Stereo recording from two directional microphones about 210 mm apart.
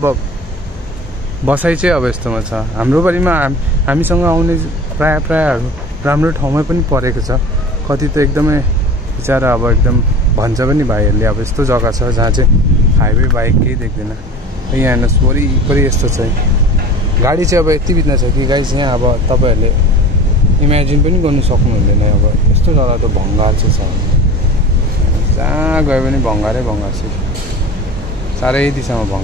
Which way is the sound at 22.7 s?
30° right (ahead or behind).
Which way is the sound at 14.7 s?
10° right (ahead or behind).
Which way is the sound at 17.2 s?
15° right (ahead or behind).